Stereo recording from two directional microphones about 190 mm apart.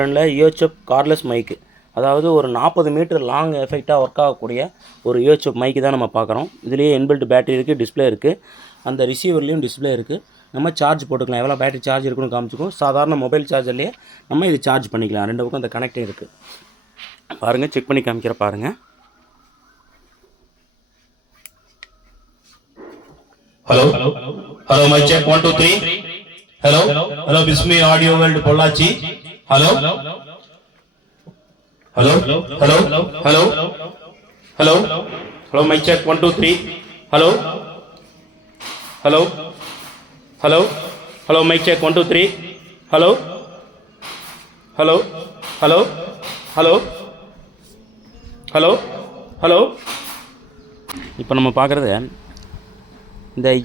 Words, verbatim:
யூஎச்எஃப் careless மைக்கு, அதாவது ஒரு நாற்பது மீட்டர் லாங் எஃபெக்டாக ஒர்க் ஆகக்கூடிய ஒரு யூஎச்எஃப் மைக்கு தான் நம்ம பார்க்குறோம். இதுலேயே இன்பில்ட் பேட்டரி இருக்குது, டிஸ்பிளே இருக்குது, அந்த ரிசீவர்லேயும் டிஸ்பிளே இருக்குது. நம்ம சார்ஜ் போட்டுக்கலாம், எவ்வளோ பேட்டரி சார்ஜ் இருக்குன்னு காமிச்சிக்கும். சாதாரண மொபைல் சார்ஜர்லேயே நம்ம இது சார்ஜ் பண்ணிக்கலாம். ரெண்டு பக்கம் அந்த கனெக்டிங் இருக்குது பாருங்கள், செக் பண்ணி காமிக்கிற பாருங்கள். Hello hello my check one two three. Hello hello விஸ்மி audio world Pollachi. Hello hello hello hello hello hello my check one two three. Hello hello hello hello my check one two three. Hello hello hello hello hello hello இப்போ நம்ம பார்க்குறது இந்த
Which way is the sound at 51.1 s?
Centre (ahead or behind).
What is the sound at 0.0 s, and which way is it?
Speech, 10° right (ahead or behind).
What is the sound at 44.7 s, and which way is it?
A man's voice, 10° right (ahead or behind).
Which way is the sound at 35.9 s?
5° right (ahead or behind).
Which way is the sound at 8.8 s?
25° right (ahead or behind).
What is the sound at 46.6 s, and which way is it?
Speech, 15° right (ahead or behind).